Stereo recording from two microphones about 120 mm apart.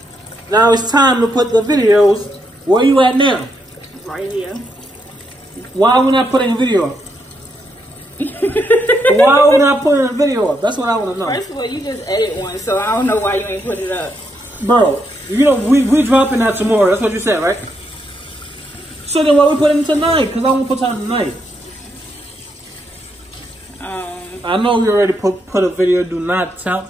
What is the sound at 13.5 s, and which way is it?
Speech, 15° left (ahead or behind).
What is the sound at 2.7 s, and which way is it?
A man's voice, 45° right (ahead or behind).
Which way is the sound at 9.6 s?
25° right (ahead or behind).